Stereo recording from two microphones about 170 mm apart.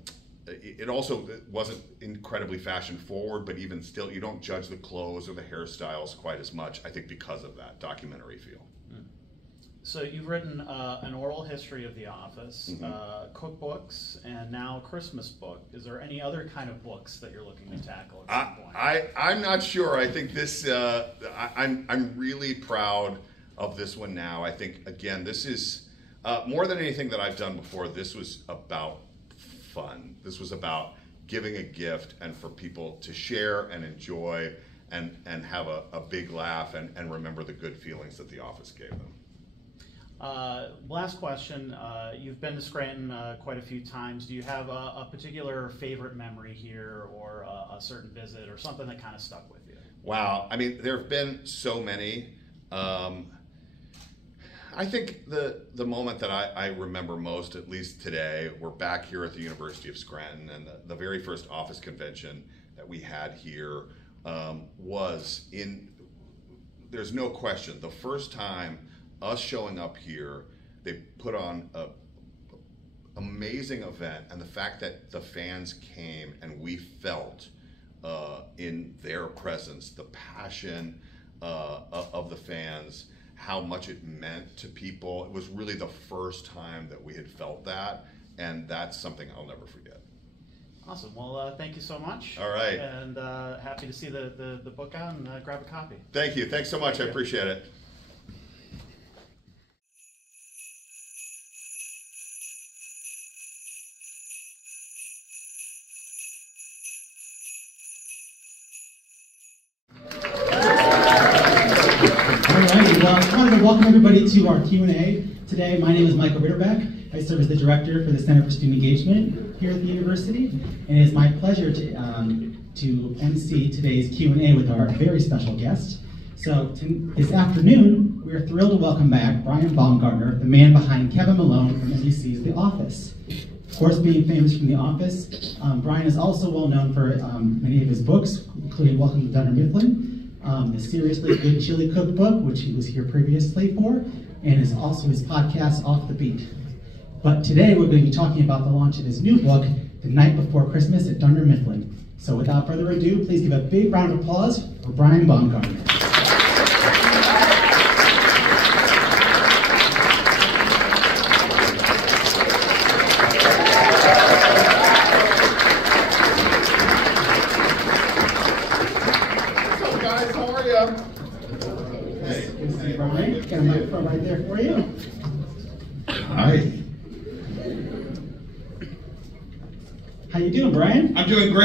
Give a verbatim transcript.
it also wasn't incredibly fashion forward, but even still, you don't judge the clothes or the hairstyles quite as much, I think, because of that documentary feel. Mm. So you've written uh, an oral history of The Office, mm-hmm. uh, cookbooks, and now a Christmas book. Is there any other kind of books that you're looking to tackle at some point? I, I, I'm not sure. I think this, uh, I, I'm, I'm really proud of this one now. I think, again, this is, uh, more than anything that I've done before, this was about fun. This was about giving a gift and for people to share and enjoy and, and have a, a big laugh and, and remember the good feelings that The Office gave them. Uh, last question. Uh, you've been to Scranton uh, quite a few times. Do you have a, a particular favorite memory here, or a, a certain visit, or something that kind of stuck with you? Wow. I mean, there have been so many. Um, I think the, the moment that I, I remember most, at least today, we're back here at the University of Scranton, and the, the very first office convention that we had here um, was in, there's no question, the first time us showing up here, they put on a amazing event, and the fact that the fans came and we felt uh, in their presence the passion uh, of the fans, how much it meant to people. It was really the first time that we had felt that, and that's something I'll never forget. Awesome. Well, uh, thank you so much. All right. And uh, happy to see the, the, the book out and uh, grab a copy. Thank you. Thanks so much. Thank I you. appreciate it. Well, I wanted to welcome everybody to our Q and A today. My name is Michael Ritterbeck. I serve as the director for the Center for Student Engagement here at the university, and it is my pleasure to um, to emcee today's Q and A with our very special guest. So to, this afternoon, we are thrilled to welcome back Brian Baumgartner, the man behind Kevin Malone from N B C's The Office. Of course, being famous from The Office, um, Brian is also well known for um, many of his books, including Welcome to Dunder Mifflin, Um, the Seriously Good Chili Cookbook, which he was here previously for, and is also his podcast, Off the Beat. But today we're going to be talking about the launch of his new book, The Night Before Christmas at Dunder Mifflin. So without further ado, please give a big round of applause for Brian Baumgartner. Right there for you. Hi. How you doing, Brian? I'm doing great.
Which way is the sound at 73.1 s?
Centre (ahead or behind).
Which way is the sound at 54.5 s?
Centre (ahead or behind).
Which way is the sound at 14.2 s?
15° left (ahead or behind).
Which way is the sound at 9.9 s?
15° left (ahead or behind).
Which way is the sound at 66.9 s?
Centre (ahead or behind).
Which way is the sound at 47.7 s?
25° left (ahead or behind).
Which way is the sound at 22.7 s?
5° right (ahead or behind).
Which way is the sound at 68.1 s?
Centre (ahead or behind).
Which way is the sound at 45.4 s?
10° left (ahead or behind).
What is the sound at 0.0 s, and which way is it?
Speech, centre (ahead or behind).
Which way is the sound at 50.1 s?
Centre (ahead or behind).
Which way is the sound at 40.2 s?
20° left (ahead or behind).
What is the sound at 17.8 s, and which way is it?
Speech, centre (ahead or behind).